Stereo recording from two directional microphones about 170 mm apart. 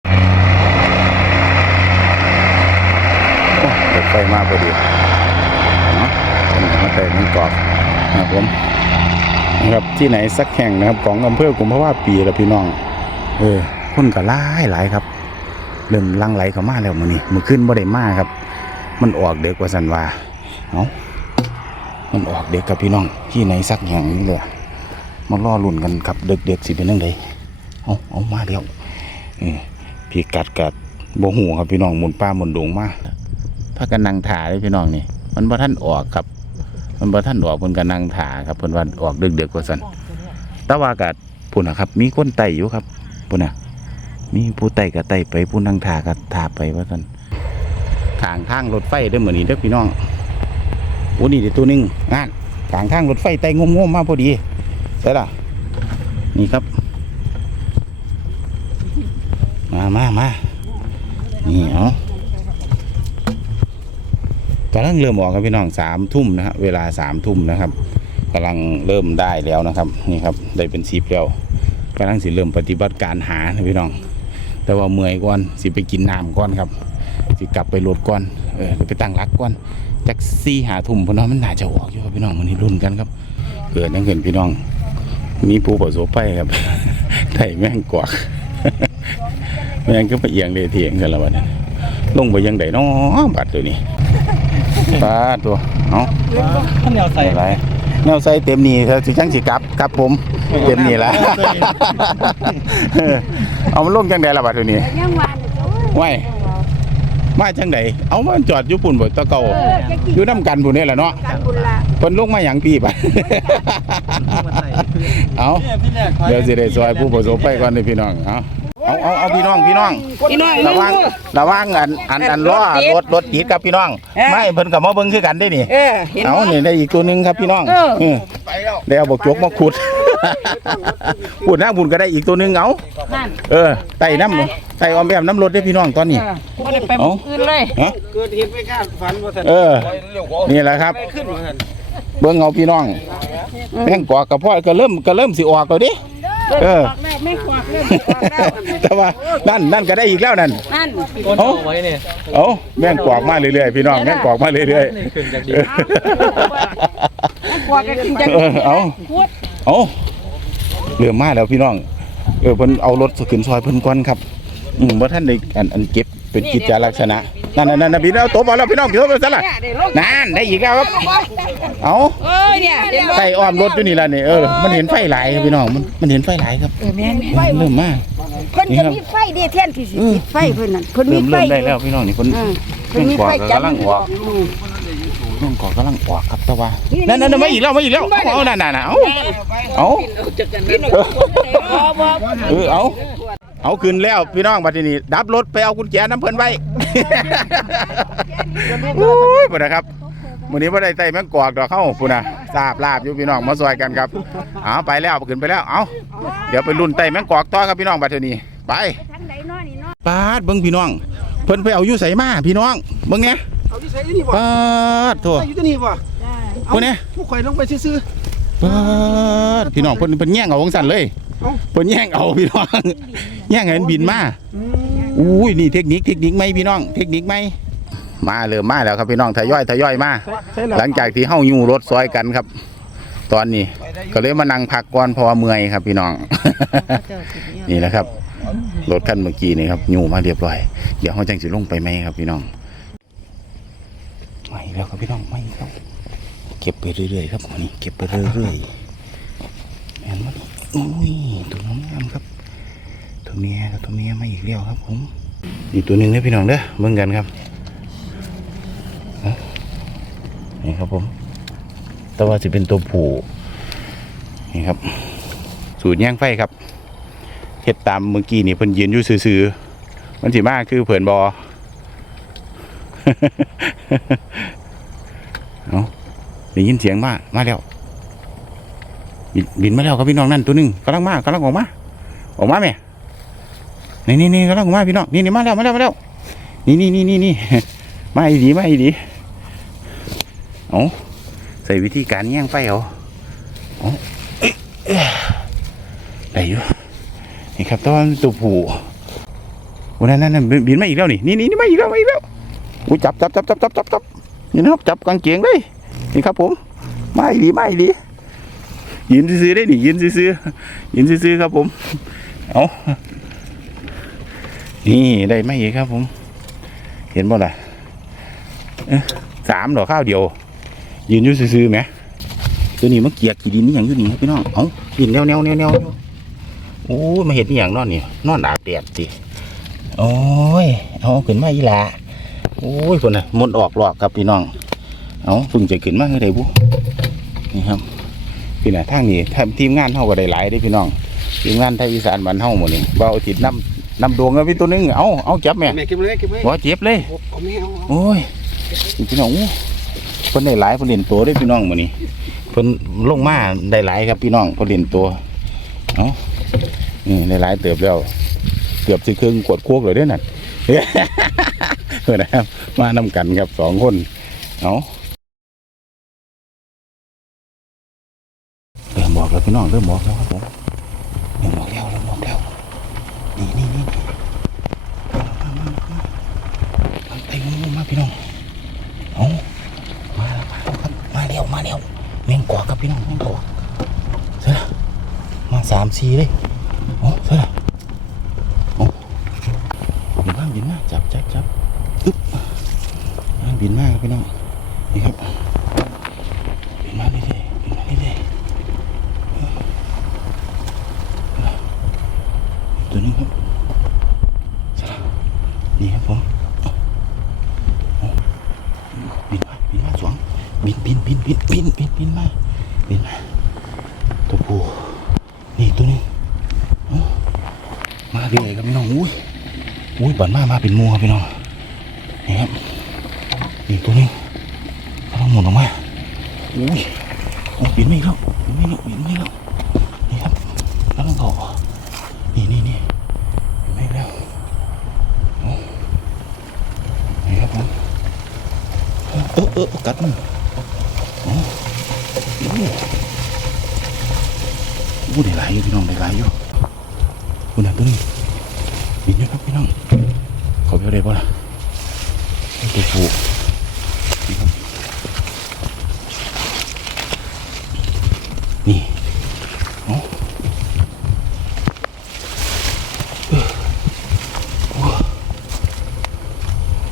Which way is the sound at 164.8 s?
25° right (ahead or behind).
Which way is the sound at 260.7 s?
15° right (ahead or behind).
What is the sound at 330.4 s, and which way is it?
Speech, 30° right (ahead or behind).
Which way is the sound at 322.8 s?
25° right (ahead or behind).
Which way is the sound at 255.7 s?
5° right (ahead or behind).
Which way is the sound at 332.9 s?
25° right (ahead or behind).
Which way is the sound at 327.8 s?
25° right (ahead or behind).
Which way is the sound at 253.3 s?
20° right (ahead or behind).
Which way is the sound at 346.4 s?
10° right (ahead or behind).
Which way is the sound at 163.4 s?
35° right (ahead or behind).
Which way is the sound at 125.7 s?
55° right (ahead or behind).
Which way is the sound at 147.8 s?
40° right (ahead or behind).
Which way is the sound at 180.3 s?
Centre (ahead or behind).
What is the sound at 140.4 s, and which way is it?
Speech, 25° right (ahead or behind).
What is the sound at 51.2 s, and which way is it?
Speech, 25° right (ahead or behind).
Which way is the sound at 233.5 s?
20° right (ahead or behind).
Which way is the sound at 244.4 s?
15° right (ahead or behind).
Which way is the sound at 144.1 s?
35° right (ahead or behind).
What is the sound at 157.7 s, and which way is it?
Speech, 15° left (ahead or behind).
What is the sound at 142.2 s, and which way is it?
Speech, 25° right (ahead or behind).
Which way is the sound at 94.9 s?
20° right (ahead or behind).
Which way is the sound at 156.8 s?
25° right (ahead or behind).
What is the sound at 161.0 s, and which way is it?
Speech, 55° right (ahead or behind).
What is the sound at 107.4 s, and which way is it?
Speech, 35° right (ahead or behind).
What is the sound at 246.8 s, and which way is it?
Speech, 25° right (ahead or behind).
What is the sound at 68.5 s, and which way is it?
Speech, 50° right (ahead or behind).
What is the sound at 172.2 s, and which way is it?
Speech, 35° right (ahead or behind).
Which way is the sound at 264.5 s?
10° right (ahead or behind).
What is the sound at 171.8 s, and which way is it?
Speech, 25° right (ahead or behind).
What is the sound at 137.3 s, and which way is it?
Speech, 20° right (ahead or behind).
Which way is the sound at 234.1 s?
20° right (ahead or behind).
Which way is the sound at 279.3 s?
10° right (ahead or behind).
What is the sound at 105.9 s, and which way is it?
Speech, 30° right (ahead or behind).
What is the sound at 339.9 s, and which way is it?
Speech, 35° right (ahead or behind).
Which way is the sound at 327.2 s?
5° left (ahead or behind).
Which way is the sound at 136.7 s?
35° right (ahead or behind).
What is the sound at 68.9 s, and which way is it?
Speech, 35° right (ahead or behind).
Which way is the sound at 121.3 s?
20° right (ahead or behind).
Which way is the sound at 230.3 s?
5° right (ahead or behind).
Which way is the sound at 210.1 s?
30° right (ahead or behind).